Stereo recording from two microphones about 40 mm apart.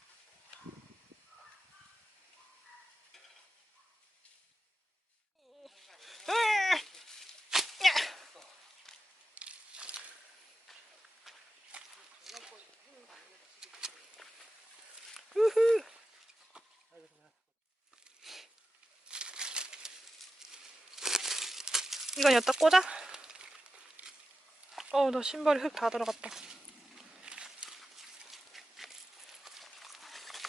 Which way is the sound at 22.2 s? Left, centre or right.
Centre.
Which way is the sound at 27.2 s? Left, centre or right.
Right.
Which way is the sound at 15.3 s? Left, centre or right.
Centre.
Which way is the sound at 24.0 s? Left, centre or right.
Right.